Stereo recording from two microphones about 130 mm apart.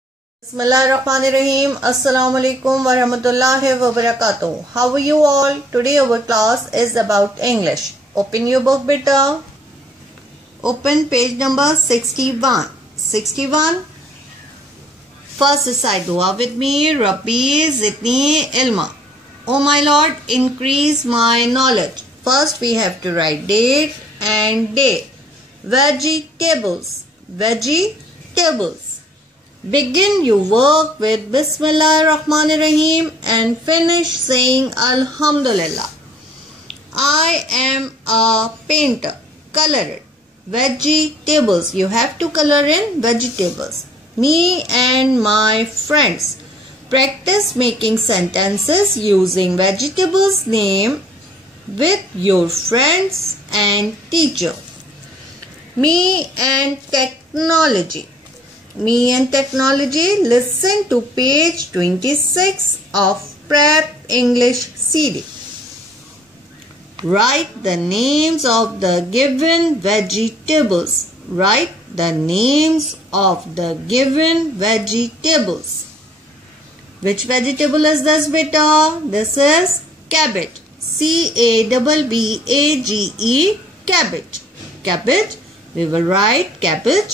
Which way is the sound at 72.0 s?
Centre (ahead or behind).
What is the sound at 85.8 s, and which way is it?
A woman's voice, centre (ahead or behind).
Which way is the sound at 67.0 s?
Centre (ahead or behind).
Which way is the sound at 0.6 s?
30° right (ahead or behind).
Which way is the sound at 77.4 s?
5° right (ahead or behind).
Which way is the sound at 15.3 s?
Centre (ahead or behind).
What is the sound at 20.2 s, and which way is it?
Child singing, 5° right (ahead or behind).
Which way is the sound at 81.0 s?
5° right (ahead or behind).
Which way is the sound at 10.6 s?
5° right (ahead or behind).